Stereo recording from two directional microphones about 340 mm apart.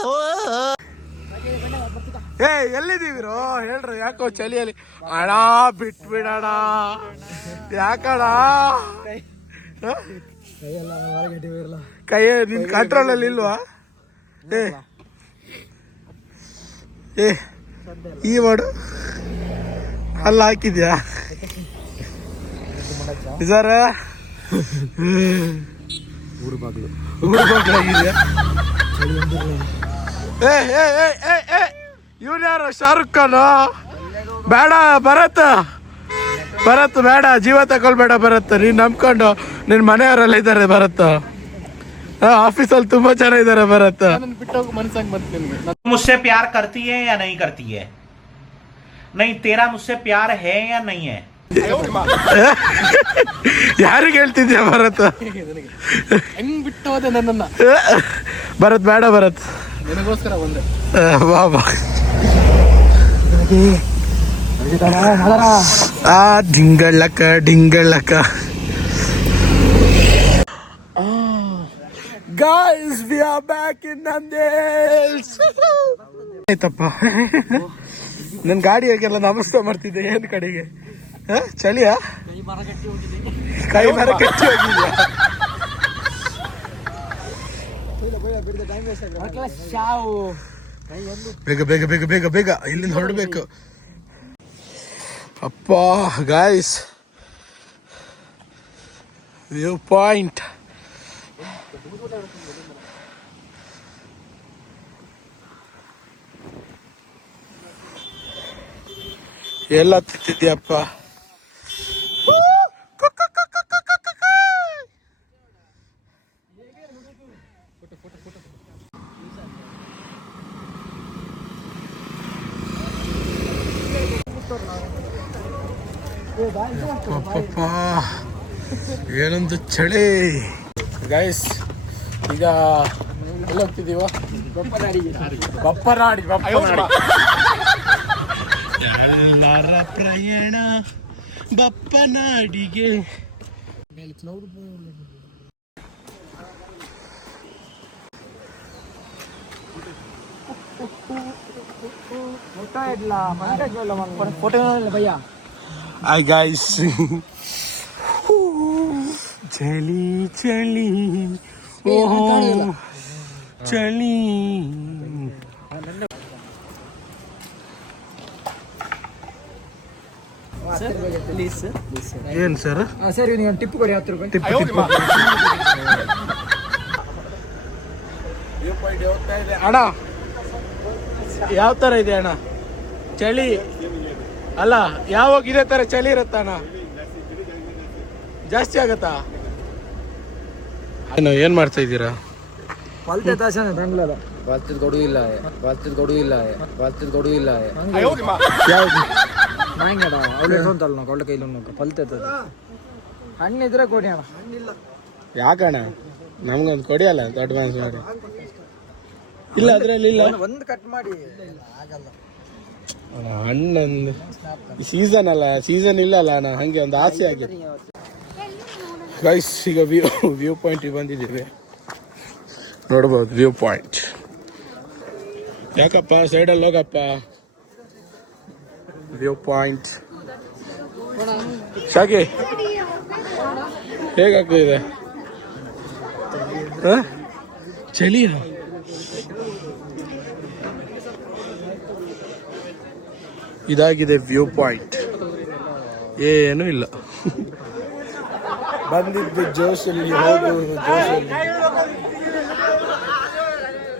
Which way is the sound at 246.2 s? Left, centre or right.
Centre.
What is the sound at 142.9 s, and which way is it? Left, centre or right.
Speech, centre.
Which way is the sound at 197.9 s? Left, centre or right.
Centre.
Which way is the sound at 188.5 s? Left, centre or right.
Centre.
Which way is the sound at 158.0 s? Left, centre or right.
Right.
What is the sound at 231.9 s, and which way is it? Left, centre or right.
Speech, centre.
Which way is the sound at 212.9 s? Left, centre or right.
Centre.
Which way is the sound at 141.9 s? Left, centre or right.
Right.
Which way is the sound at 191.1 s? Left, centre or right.
Centre.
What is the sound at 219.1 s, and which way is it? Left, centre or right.
Speech, centre.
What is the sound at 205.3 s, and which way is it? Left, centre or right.
Speech, centre.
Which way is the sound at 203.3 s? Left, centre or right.
Left.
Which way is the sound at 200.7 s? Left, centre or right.
Left.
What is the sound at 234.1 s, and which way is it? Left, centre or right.
A man's voice, centre.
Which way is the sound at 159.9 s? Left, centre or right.
Centre.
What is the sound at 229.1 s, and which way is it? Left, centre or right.
Speech, centre.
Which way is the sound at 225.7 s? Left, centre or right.
Right.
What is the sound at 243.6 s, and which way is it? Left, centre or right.
A man's voice, centre.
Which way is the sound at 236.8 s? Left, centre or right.
Centre.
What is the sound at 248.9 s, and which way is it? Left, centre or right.
Speech, centre.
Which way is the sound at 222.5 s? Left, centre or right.
Centre.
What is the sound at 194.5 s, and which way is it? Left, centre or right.
A man's voice, left.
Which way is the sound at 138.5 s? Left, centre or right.
Centre.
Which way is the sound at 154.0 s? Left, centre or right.
Centre.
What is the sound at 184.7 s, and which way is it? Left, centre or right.
Speech, centre.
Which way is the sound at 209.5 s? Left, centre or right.
Centre.